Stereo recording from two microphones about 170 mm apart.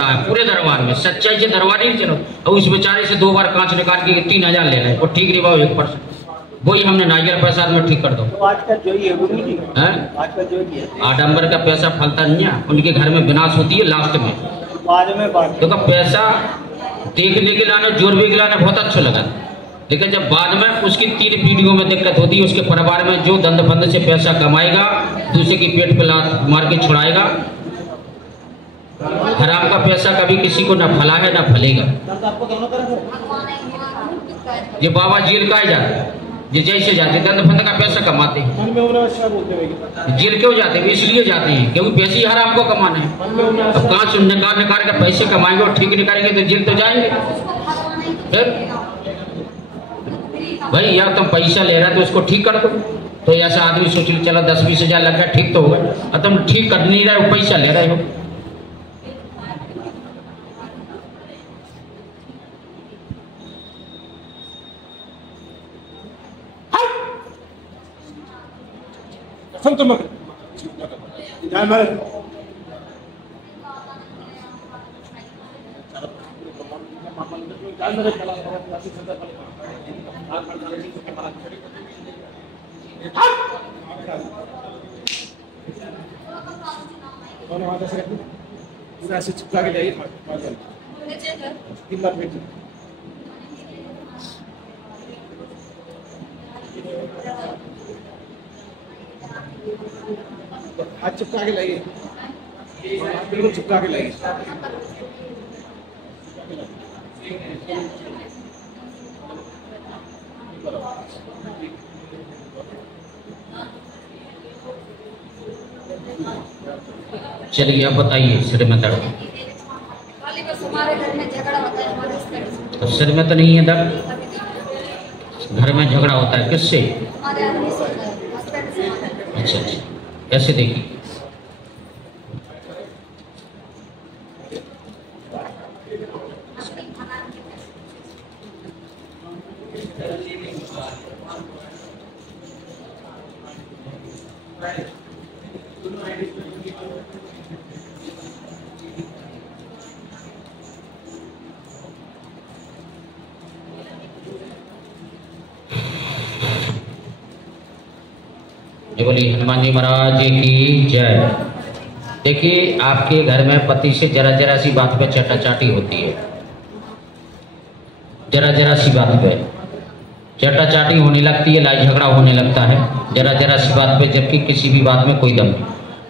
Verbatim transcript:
पूरे दरबार में सच्चाई से दरबार ही चलो। और उस बेचारे से दो बार कांच निकाल के तीन हजार ले रहे, वो ठीक नहीं भाव एक परसेंट, वही हमने नारियल प्रसाद में ठीक कर दो। आडम्बर का पैसा फलता नहीं है, उनके घर में विनाश होती है लास्ट में। देखो पैसा देखने के लाना जोर भी लाना बहुत अच्छा लगा, लेकिन जब बाद में उसकी तीन पीढ़ियों में दिक्कत होती है, उसके परिवार में जो दंड बंद से पैसा कमाएगा दूसरे की पेट पे लात मार के छुड़ाएगा। हराम का पैसा कभी किसी को न फला है न फलेगा। ये बाबा जेल का जाते, ये जैसे जाते दंड बंद का पैसा कमाते हैं। जेल क्यों जाते हैं? इसलिए जाते हैं क्योंकि पैसे ही हराम को कमाना है। अब कहाँ से निकाल निकाल के पैसे कमाएंगे और ठीक निकालेंगे तो जेल तो जाएंगे। फिर भाई यार तुम पैसा ले रहा है तो उसको ठीक कर दो। तो ऐसा आदमी सोच ली चलो दस बीस हजार लग गया ठीक तो होगा, और तुम ठीक कर नहीं रहे हो, पैसा ले रहे हो। ऐसे चिपका के जाइए हाथ चिपका के लाइए, बिल्कुल चिपका के लाइए। चलिए आप बताइए सिर में दर्द? हमारे घर में झगड़ा होता है हमारे तो सिर में तो नहीं है दर्द? घर में झगड़ा होता है किससे? हमारे आदमी से हस्बैंड से। अच्छा अच्छा, कैसे देखिए? बोली हनुमान जी महाराज की जय। देखिए आपके घर में पति से जरा जरा सी बात पे चटाचाटी होती है, जरा जरा सी बात पे चटाचाटी होने लगती है, लड़ाई झगड़ा होने लगता है जरा जरा सी बात पे, जबकि किसी भी बात में कोई दम नहीं।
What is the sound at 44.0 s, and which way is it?
A man's voice, 30° right (ahead or behind).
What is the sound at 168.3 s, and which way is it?
A man's voice, 30° right (ahead or behind).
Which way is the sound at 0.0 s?
30° right (ahead or behind).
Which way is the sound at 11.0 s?
35° right (ahead or behind).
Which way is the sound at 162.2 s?
30° right (ahead or behind).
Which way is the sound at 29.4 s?
30° right (ahead or behind).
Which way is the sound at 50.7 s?
30° right (ahead or behind).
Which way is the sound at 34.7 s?
35° right (ahead or behind).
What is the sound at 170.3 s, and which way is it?
A man's voice, 30° right (ahead or behind).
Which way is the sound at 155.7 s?
30° right (ahead or behind).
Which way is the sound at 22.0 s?
35° right (ahead or behind).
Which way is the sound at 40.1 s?
30° right (ahead or behind).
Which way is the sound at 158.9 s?
35° right (ahead or behind).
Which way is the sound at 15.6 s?
30° right (ahead or behind).